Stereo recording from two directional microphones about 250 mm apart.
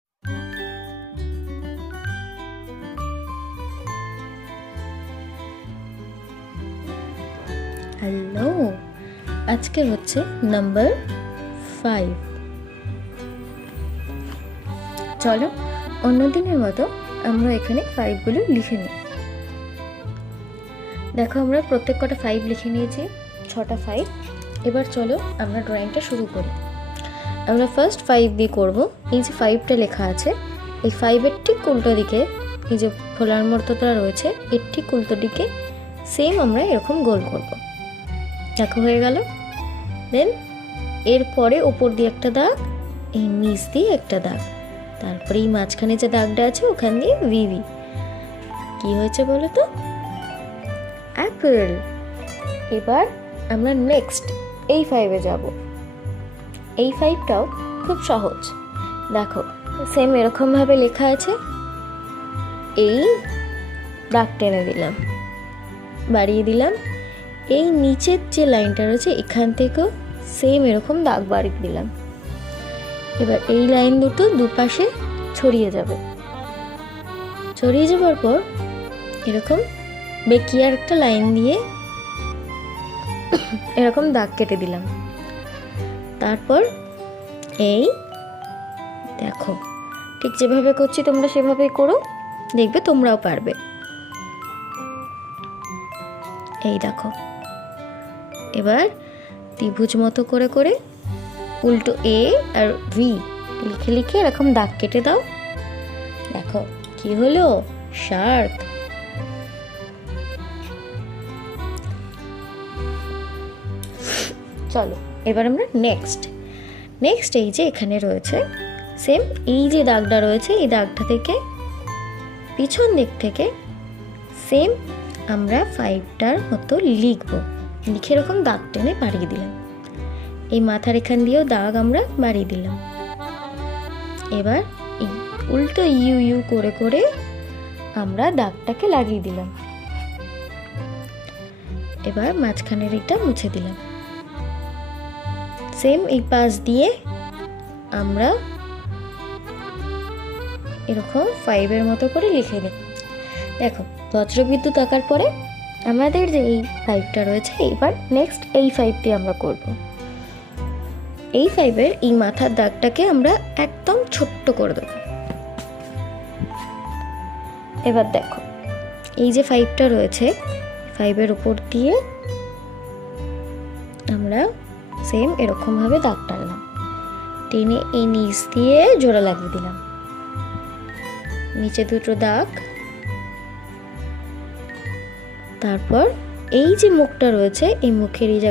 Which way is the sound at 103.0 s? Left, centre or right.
Centre.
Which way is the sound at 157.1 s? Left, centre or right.
Left.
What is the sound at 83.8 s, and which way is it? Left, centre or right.
Speech, centre.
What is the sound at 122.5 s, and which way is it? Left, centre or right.
Speech, left.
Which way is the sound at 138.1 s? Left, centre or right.
Centre.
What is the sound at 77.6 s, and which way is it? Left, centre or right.
Speech, left.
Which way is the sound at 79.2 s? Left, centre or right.
Left.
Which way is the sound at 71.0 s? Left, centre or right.
Centre.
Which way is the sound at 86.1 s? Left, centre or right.
Left.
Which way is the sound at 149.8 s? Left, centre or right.
Centre.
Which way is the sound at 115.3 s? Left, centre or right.
Centre.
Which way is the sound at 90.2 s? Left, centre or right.
Left.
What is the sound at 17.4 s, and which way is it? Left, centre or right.
Speech, centre.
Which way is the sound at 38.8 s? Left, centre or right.
Left.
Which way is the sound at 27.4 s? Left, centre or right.
Centre.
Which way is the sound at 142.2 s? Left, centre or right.
Left.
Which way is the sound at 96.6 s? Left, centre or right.
Left.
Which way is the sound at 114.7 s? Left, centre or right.
Centre.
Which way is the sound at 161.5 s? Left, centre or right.
Left.